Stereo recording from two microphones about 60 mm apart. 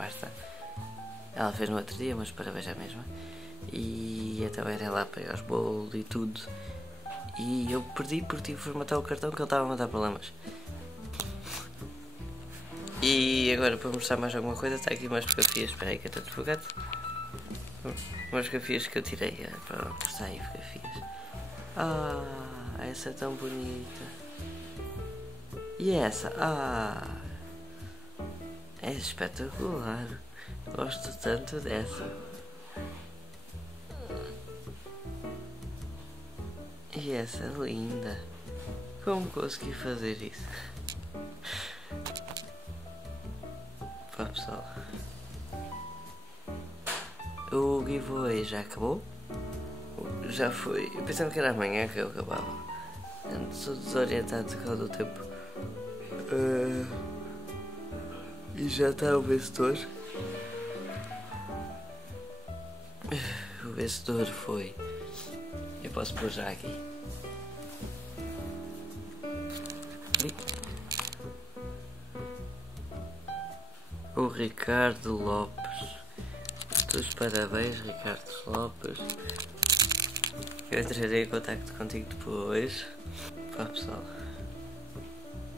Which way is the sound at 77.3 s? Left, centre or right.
Right.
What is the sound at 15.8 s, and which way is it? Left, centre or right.
Speech, right.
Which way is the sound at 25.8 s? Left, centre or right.
Centre.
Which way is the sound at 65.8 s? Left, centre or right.
Centre.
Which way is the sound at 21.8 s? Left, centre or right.
Centre.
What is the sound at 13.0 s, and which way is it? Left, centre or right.
Speech, centre.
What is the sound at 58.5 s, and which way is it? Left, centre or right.
Speech, centre.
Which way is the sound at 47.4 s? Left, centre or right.
Centre.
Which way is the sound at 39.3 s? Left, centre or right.
Centre.